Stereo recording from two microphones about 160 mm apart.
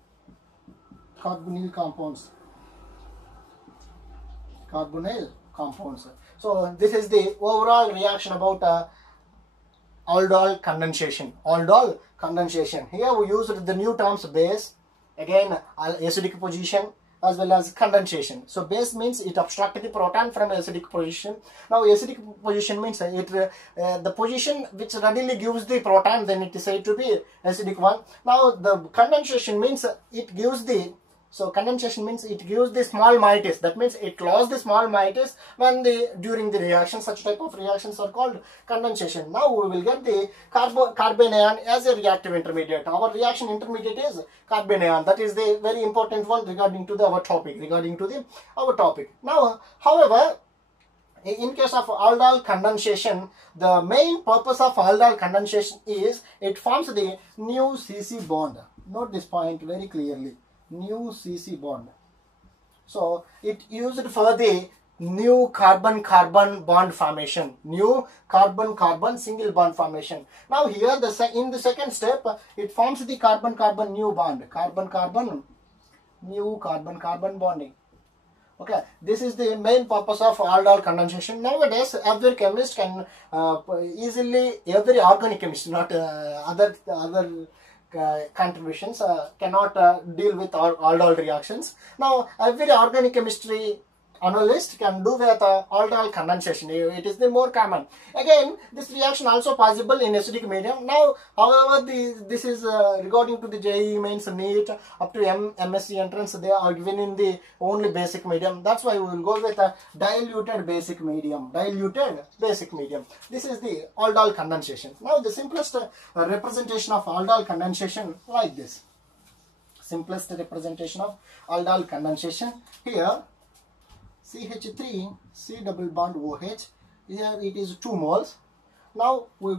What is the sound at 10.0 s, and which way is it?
Speech, 25° right (ahead or behind).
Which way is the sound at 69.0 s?
15° right (ahead or behind).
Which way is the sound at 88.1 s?
15° right (ahead or behind).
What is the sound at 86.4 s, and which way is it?
Speech, 15° right (ahead or behind).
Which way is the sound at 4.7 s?
10° right (ahead or behind).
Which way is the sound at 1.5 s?
10° right (ahead or behind).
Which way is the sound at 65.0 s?
10° right (ahead or behind).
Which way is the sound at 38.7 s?
15° right (ahead or behind).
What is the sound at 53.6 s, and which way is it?
Speech, 15° right (ahead or behind).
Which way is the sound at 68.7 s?
25° right (ahead or behind).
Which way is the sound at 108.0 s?
20° right (ahead or behind).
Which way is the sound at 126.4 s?
15° right (ahead or behind).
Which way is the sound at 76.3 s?
10° left (ahead or behind).